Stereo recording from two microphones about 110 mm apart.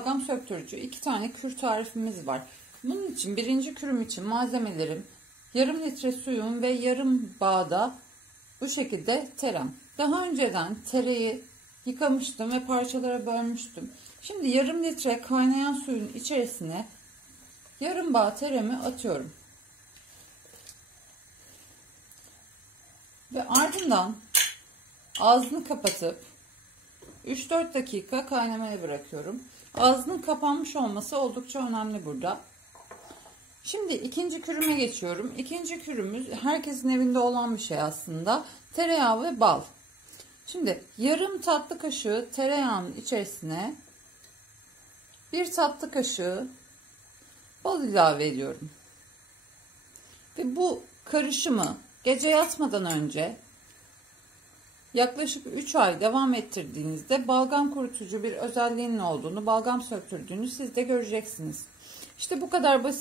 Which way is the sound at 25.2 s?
80° right.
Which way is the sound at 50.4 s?
45° right (ahead or behind).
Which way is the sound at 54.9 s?
50° right (ahead or behind).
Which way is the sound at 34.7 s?
45° right (ahead or behind).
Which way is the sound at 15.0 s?
75° right (ahead or behind).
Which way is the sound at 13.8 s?
70° right (ahead or behind).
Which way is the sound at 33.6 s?
45° right (ahead or behind).